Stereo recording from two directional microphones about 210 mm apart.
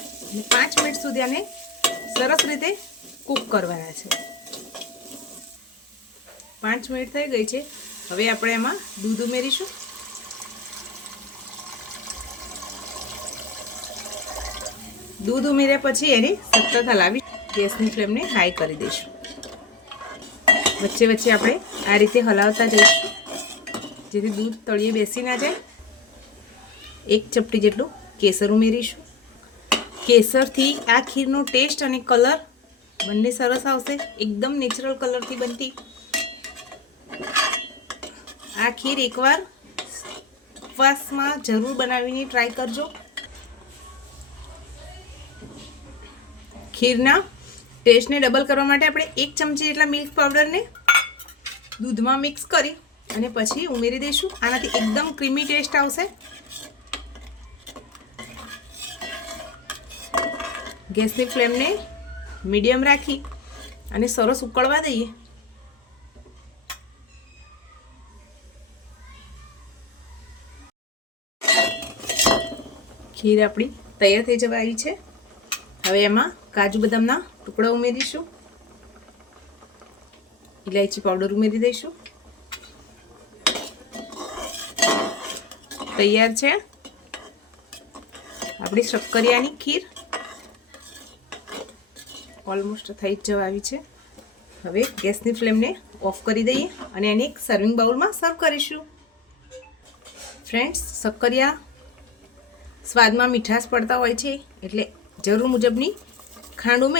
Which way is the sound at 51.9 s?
50° left (ahead or behind).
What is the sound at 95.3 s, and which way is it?
A woman's voice, 55° left (ahead or behind).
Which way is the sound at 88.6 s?
55° left (ahead or behind).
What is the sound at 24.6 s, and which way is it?
Speech, 45° left (ahead or behind).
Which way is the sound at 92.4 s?
45° left (ahead or behind).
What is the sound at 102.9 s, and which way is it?
A woman's voice, 50° left (ahead or behind).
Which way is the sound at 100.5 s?
50° left (ahead or behind).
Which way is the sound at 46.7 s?
50° left (ahead or behind).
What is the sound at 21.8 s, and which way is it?
Speech, 50° left (ahead or behind).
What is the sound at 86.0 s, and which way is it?
A woman's voice, 55° left (ahead or behind).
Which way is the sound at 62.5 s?
55° left (ahead or behind).